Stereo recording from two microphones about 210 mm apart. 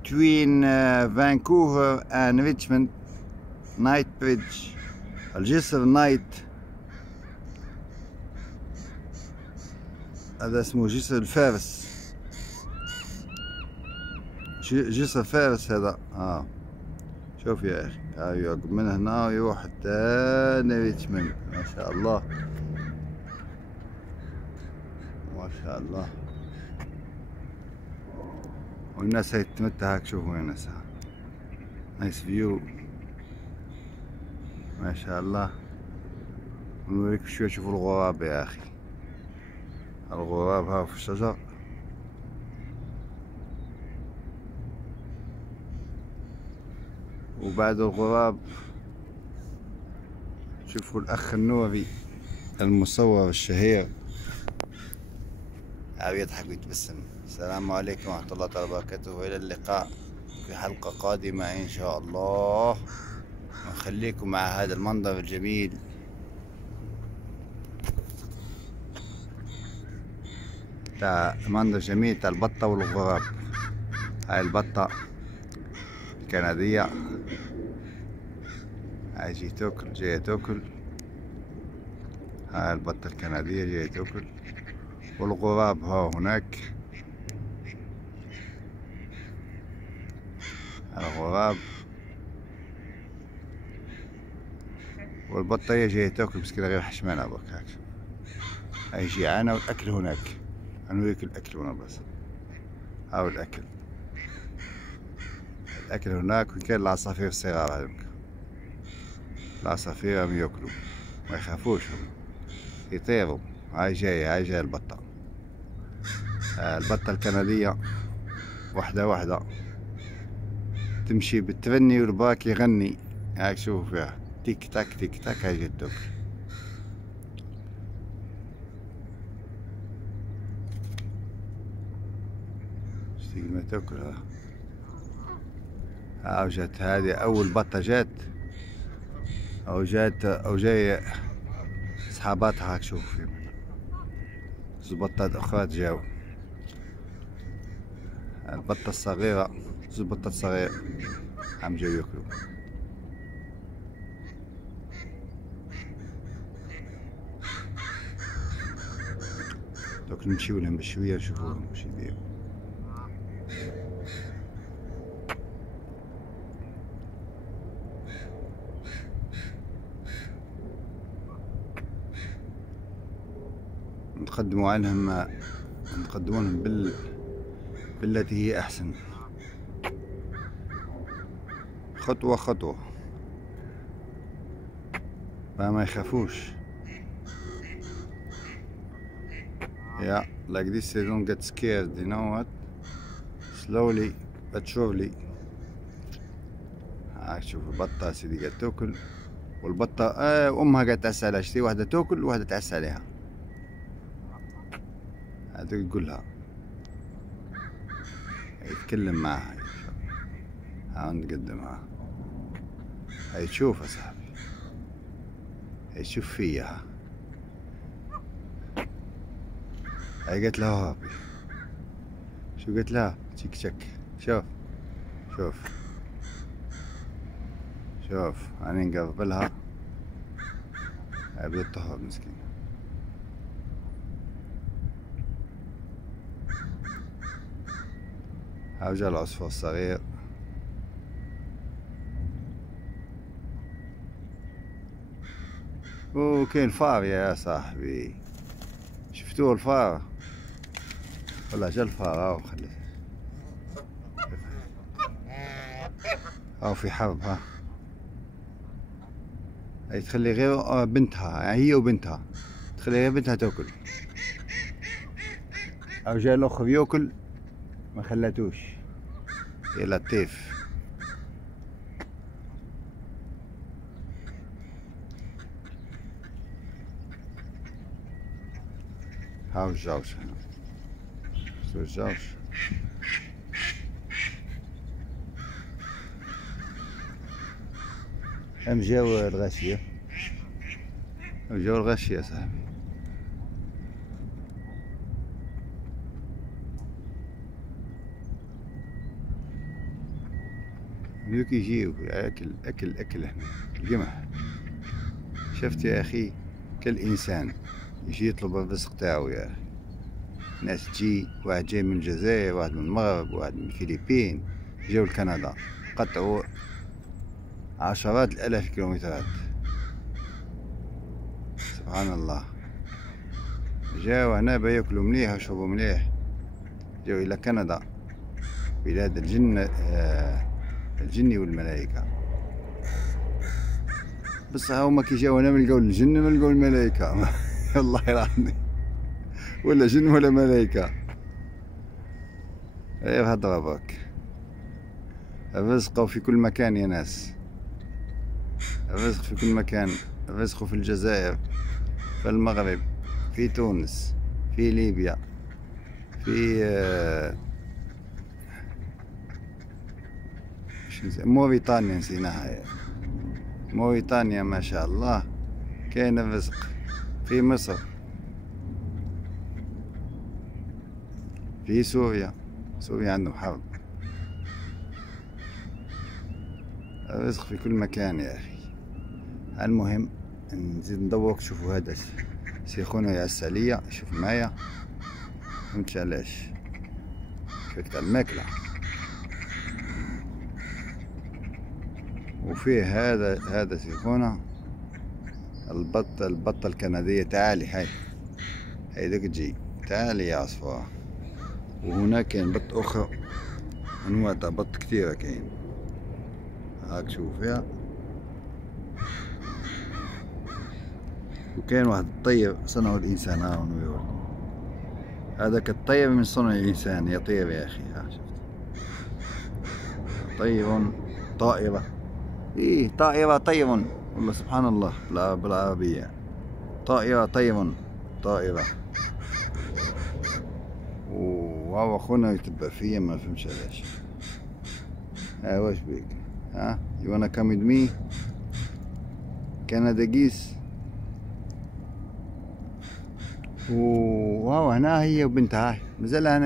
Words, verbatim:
between uh, Vancouver and Richmond, Knightsbridge, الجسر نايت. هذا اسمه جسر الفارس، جسر فارس هذا. اه شوف يا اخي، ايوه من هنا يروح حتى ريتشموند. ما شاء الله ما شاء الله. والناس هاي تتمتع هاك. شوفوا يا ناس، نايس فيو ما شاء الله. ونوريكم شوية. شوفوا الغراب يا اخي، الغراب ها في الشجر. وبعد الغراب شوفوا الأخ النوري المصور الشهير عم يضحك ويتبسم. السلام عليكم ورحمة الله تعالى وبركاته، وإلى اللقاء في حلقة قادمة إن شاء الله. ونخليكم مع هذا المنظر الجميل. تاع منظر جميل تاع البطة والغراب. هاي البطة الكندية هاي جاية تاكل جاية تاكل. هاي البطة الكندية جاية تاكل، والغراب ها هناك. الغراب والبطة جاية تاكل بس كده غير حشمانة برك. هاك هاي جيعانة والأكل هناك. هنوريك الأكل هنا بس. هاو الأكل، الأكل هناك. وكان العصافير الصغار هذوك، العصافير هم ياكلوا ما يخافوش، يطيروا. هاي جاية هاي جاية البطة، البطة الكندية وحدة وحدة تمشي بالترني والباك يغني. هاك شوفوا فيها تيك تاك تيك تاك. هاي جاية تاكل. ما تاكل. ها ها جات هذه أول بطة جات، أو جات أو جاية صحاباتها. هاك شوفوا فيهم زوج بطات أخرى جاو. البطة الصغيرة زوج بطات صغيرة عم جاو ياكلوا. دوك نمشيو لهم بشوية نشوفوهم واش يديروا. نقدموا عنهم نقدموا لهم بال بالتي هي أحسن، خطوة خطوة، فما يخافوش. Yeah, like this they don't get scared, you know what? Slowly but surely. هاك شوف البطة سيدي قاعدة تاكل، والبطة آه أمها قاعدة تعس عليها. شتي واحدة تاكل وواحدة تعس عليها. هذا يقولها يتكلم معها. ها نقدمها. هاي تشوفها صاحبي، هاي تشوف فيها. هاي قالت لها هابي. شو قالت لها؟ تشك تشك. شوف شوف شوف أنا نقرب لها. هاي بدها تهرب مسكينة. هوجة العصفور الصغير. اوه كاين فار يا صاحبي، شفتوه الفار؟ والله جا الفار هاو خليه هاو في حرب. ها هي تخلي غير بنتها، هي وبنتها تخلي غير بنتها تاكل. او جا الاخر ياكل ما خلاتوش. يا لطيف. هاو الجوش هنا، شو الجوش؟ هم جاو الغاشية، هم جاو الغاشية صاحبي. دوك يجيو اكل اكل اكل هنا القمح. شفت يا اخي كالانسان يجي يطلب الرزق تاعو يا اخي. ناس تجي، واحد جاي من الجزائر، واحد من المغرب، واحد من الفلبين، جاو لكندا قطعوا عشرات الالاف الكيلومترات. سبحان الله. جاو هنا بياكلوا مليح ويشربوا مليح. جاو الى كندا بلاد الجن، آه الجن والملائكة. بصح هما كي جاو هنا ملقاو الجن ملقاو الملائكة. والله العظيم ولا جن ولا ملائكة. غير هضرة برك. الرزق في كل مكان يا ناس، الرزق في كل مكان. الرزق في الجزائر، في المغرب، في تونس، في ليبيا، في موريتانيا، نسيناها. موريتانيا ما شاء الله كاين الرزق. في مصر، في سوريا، سوريا عندهم حرب. الرزق في كل مكان يا اخي. المهم نزيد ندور. شوفوا هذا سي خونا يعس عليا، شوف معايا، فهمتش علاش فيك تاع الماكلة. وفيه هذا هذا سي خونا البطة البطة الكندية. تعالي هاي هيداك تجي، تعالي يا عصفورة. وهنا كاين بط اخرى، انواع تاع بط كثيرة كاين. هاك شوفوا فيها. وكاين واحد الطير صنعه الانسان. ها نوريكم هذاك الطير من صنع الانسان، يطير يا اخي. ها شفت طير، طائرة. ايه طائرة طير، والله سبحان الله بالعربية. طائرة طير، طائرة. وهو خونا يتبع فيا ما فهمش علاش. ها واش بيك؟ ها you wanna come with me Canada geese. وهو هنا هي وبنتها مازال هنا.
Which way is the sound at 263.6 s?
55° right (ahead or behind).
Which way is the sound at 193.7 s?
Centre (ahead or behind).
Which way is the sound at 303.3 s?
60° left (ahead or behind).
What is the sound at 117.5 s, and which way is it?
Speech, centre (ahead or behind).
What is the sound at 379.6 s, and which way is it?
Speech, 10° left (ahead or behind).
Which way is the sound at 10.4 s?
Centre (ahead or behind).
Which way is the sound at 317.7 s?
10° left (ahead or behind).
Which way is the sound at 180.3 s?
60° left (ahead or behind).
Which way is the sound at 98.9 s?
Centre (ahead or behind).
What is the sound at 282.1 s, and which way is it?
Speech, 60° left (ahead or behind).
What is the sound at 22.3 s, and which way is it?
Crow, 60° right (ahead or behind).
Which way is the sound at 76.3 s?
5° left (ahead or behind).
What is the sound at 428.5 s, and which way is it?
Crow, 45° right (ahead or behind).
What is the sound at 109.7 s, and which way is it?
Speech, centre (ahead or behind).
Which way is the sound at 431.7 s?
Centre (ahead or behind).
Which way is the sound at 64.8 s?
20° left (ahead or behind).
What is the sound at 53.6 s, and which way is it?
Speech, 35° left (ahead or behind).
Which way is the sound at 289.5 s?
30° left (ahead or behind).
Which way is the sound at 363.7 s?
Centre (ahead or behind).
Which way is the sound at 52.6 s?
50° left (ahead or behind).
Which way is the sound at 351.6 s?
60° left (ahead or behind).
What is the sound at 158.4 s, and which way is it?
Crow, 45° left (ahead or behind).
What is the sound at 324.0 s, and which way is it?
Speech, centre (ahead or behind).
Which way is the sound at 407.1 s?
15° left (ahead or behind).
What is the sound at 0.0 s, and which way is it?
Speech, centre (ahead or behind).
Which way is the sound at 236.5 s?
60° left (ahead or behind).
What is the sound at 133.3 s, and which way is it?
Speech, centre (ahead or behind).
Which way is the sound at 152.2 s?
50° left (ahead or behind).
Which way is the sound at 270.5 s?
60° left (ahead or behind).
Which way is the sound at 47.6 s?
20° left (ahead or behind).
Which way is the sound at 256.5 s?
Centre (ahead or behind).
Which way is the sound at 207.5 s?
60° left (ahead or behind).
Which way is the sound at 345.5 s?
Centre (ahead or behind).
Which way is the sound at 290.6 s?
55° left (ahead or behind).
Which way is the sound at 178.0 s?
Centre (ahead or behind).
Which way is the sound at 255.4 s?
Centre (ahead or behind).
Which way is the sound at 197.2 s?
Centre (ahead or behind).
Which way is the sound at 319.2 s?
60° left (ahead or behind).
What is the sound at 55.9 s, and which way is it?
Speech, centre (ahead or behind).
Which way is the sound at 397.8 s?
40° right (ahead or behind).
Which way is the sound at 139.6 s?
10° left (ahead or behind).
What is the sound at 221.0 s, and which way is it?
Crow, 60° left (ahead or behind).